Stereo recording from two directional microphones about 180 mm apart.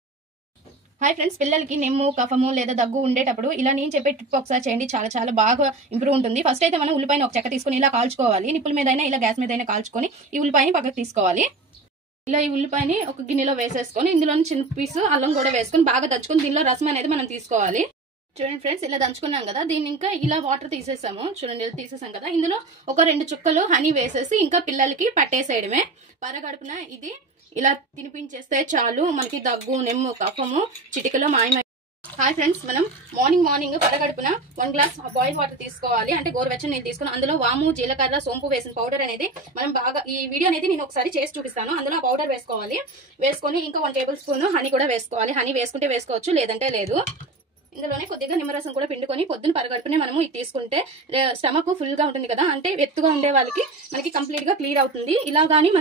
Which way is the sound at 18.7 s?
35° right (ahead or behind).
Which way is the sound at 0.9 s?
40° right (ahead or behind).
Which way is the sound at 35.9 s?
45° right (ahead or behind).